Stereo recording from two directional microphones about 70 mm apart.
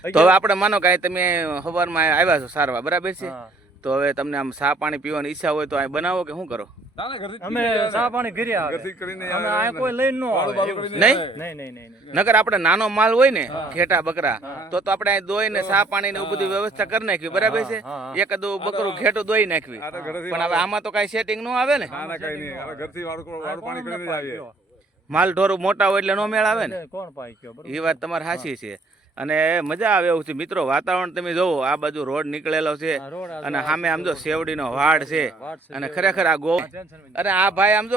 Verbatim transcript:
તો હવે આપણે માનો કે તમે સવારમાં આવ્યા છો સારવાર, બરાબર છે, તો હવે તમને આમ ચા પાણી પીવાની ઈચ્છા હોય તો આ બનાવો કે શું કરો? અમે ચા પાણી કર્યા કોઈ લઈને નહીં નહીં નકર આપણે નાનો માલ હોય ને ઘેટા બકરા તો તો આપણે દોઈ ને ચા પાણી ને બધી વ્યવસ્થા કરી નાખવી, બરાબર છે, એક દો બકરું ઘેટું દોઈ નાખવી. પણ હવે આમાં તો કઈ સેટિંગ નો આવે ને, માલ ઢોરું મોટા હોય એટલે નો મેળ આવે ને, એ વાત તમારી સાચી છે. અને મજા આવે એવું છે મિત્રો. વાતાવરણ તમે જોવો, આ બાજુ રોડ નીકળેલો છે અને સામે આમ જો શેવડીનો વાડ છે અને ખરેખર આ ગો અને આ ભાઈ આમ જો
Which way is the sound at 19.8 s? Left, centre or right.
Left.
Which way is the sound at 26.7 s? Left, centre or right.
Left.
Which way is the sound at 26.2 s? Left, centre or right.
Centre.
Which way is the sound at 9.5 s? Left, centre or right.
Right.